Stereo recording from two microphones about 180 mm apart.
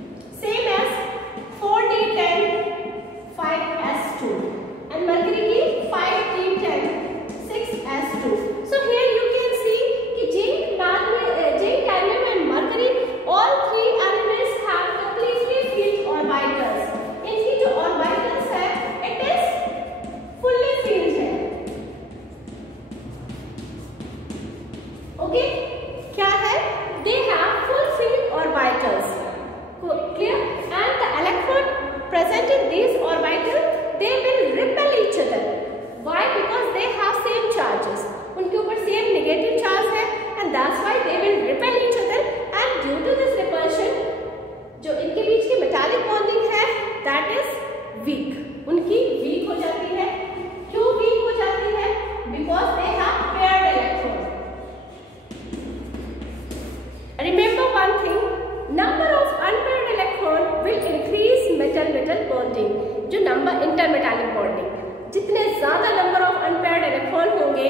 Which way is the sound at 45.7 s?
15° right (ahead or behind).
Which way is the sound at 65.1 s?
15° right (ahead or behind).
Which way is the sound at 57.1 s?
5° right (ahead or behind).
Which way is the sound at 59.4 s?
10° right (ahead or behind).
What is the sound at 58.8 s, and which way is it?
Music, 15° right (ahead or behind).